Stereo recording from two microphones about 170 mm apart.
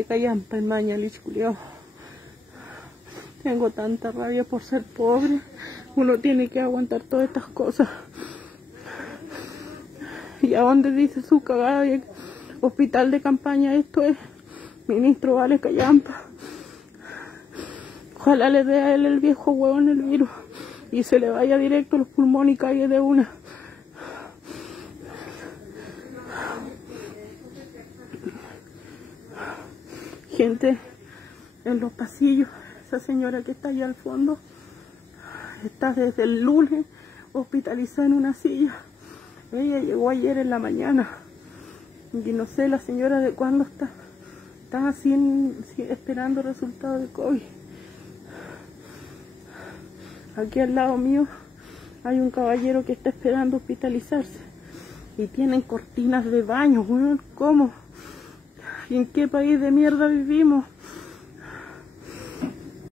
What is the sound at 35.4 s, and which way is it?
Speech, 20° left (ahead or behind).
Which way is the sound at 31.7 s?
20° left (ahead or behind).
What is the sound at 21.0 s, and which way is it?
Speech, centre (ahead or behind).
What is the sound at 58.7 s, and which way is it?
Speech, centre (ahead or behind).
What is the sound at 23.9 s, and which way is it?
Gasp, centre (ahead or behind).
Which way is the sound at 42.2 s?
5° left (ahead or behind).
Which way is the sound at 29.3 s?
5° right (ahead or behind).